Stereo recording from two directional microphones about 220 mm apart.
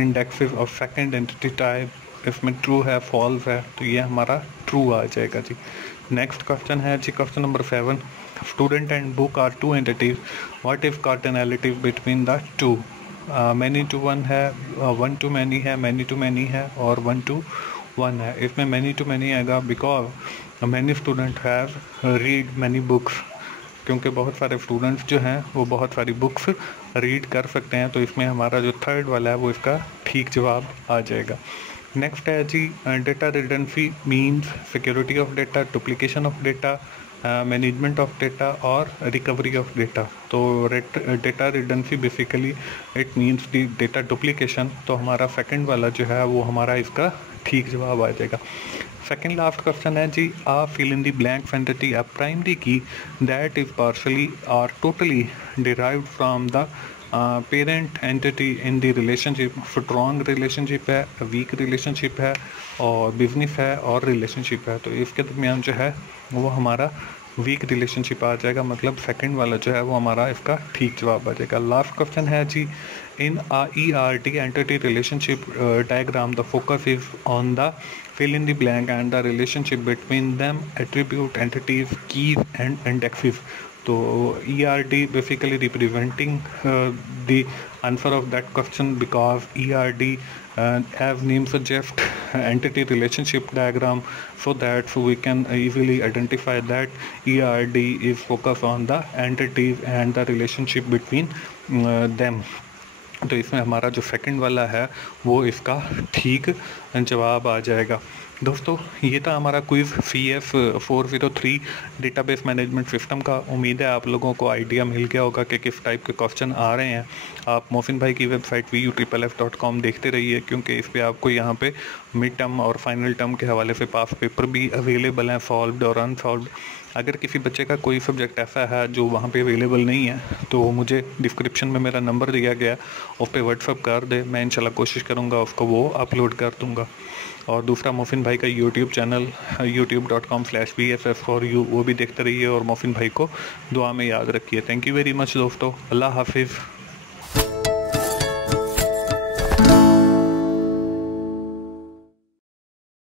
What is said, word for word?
Indexes of second entity type, इसमें true है false है, तो ये हमारा ट्रू आ जाएगा जी। नेक्स्ट क्वेश्चन है जी question number seven, student and book are two entities, what is cardinality between the two? Many to one है, one two many है, मैनी टू मैनी है और वन टू वन है। इसमें मैनी टू मैनी आएगा because many student have read many books, क्योंकि बहुत सारे स्टूडेंट्स जो हैं वो बहुत सारी बुक्स रीड कर सकते हैं, तो इसमें हमारा जो थर्ड वाला है वो इसका ठीक जवाब आ जाएगा। नेक्स्ट है जी data redundancy means security of data, duplication of data, management of data और रिकवरी ऑफ डेटा। तो data redundancy basically it means the data duplication, तो हमारा सेकंड वाला जो है वो हमारा इसका ठीक जवाब आ जाएगा। सेकेंड लास्ट क्वेश्चन है जी आ fill in the blank entity a primary की दैट इज पार्शली और totally derived from the parent entity in the relationship. Strong relationship है, वीक रिलेशनशिप है और बिजनेस है और रिलेशनशिप है, तो इसके दरमियान जो है वो हमारा वीक रिलेशनशिप आ जाएगा, मतलब सेकंड वाला जो है वो हमारा इसका ठीक जवाब आ जाएगा। लास्ट क्वेश्चन है जी इन आ E R T entity relationship diagram the focus is on the fill in the blank and the relationship between them, attribute, entities, keys and indexes. तो E R D basically representing uh, the answer of that question because E R D uh, as name suggest entity relationship diagram, so that so we can easily identify that E R D is focused on the entities and the relationship between uh, them. तो इसमें हमारा जो second वाला है वो इसका ठीक जवाब आ जाएगा। दोस्तों ये था हमारा quiz C F four zero three database management system का। उम्मीद है आप लोगों को आइडिया मिल गया होगा कि किस टाइप के क्वेश्चन आ रहे हैं। आप मोहसिन भाई की website we you triple F dot com देखते रहिए, क्योंकि इस पर आपको यहाँ पे मिड टर्म और फाइनल टर्म के हवाले से पास पेपर भी अवेलेबल हैं, सॉल्व्ड और अनसॉल्व्ड। अगर किसी बच्चे का कोई सब्जेक्ट ऐसा है जो वहाँ पे अवेलेबल नहीं है तो मुझे डिस्क्रिप्शन में मेरा नंबर दिया गया उस पर व्हाट्सअप कर दे, मैं इंशाल्लाह कोशिश करूँगा उसको वो अपलोड कर दूँगा। और दूसरा मोहसिन भाई का YouTube channel YouTube dot com slash V F F for you, वो भी देखते रहिए और मोहसिन भाई को दुआ में याद रखिए। थैंक यू वेरी मच दोस्तों, अल्लाह हाफिज़।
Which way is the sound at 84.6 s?
45° left (ahead or behind).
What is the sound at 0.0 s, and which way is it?
Speech, 45° left (ahead or behind).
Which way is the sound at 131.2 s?
45° left (ahead or behind).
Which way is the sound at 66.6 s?
50° left (ahead or behind).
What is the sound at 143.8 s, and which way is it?
Speech, 45° left (ahead or behind).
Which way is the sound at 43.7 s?
45° left (ahead or behind).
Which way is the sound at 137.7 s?
40° left (ahead or behind).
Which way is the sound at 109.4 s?
45° left (ahead or behind).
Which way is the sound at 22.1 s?
50° left (ahead or behind).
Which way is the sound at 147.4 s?
Centre (ahead or behind).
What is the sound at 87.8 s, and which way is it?
Speech, 45° left (ahead or behind).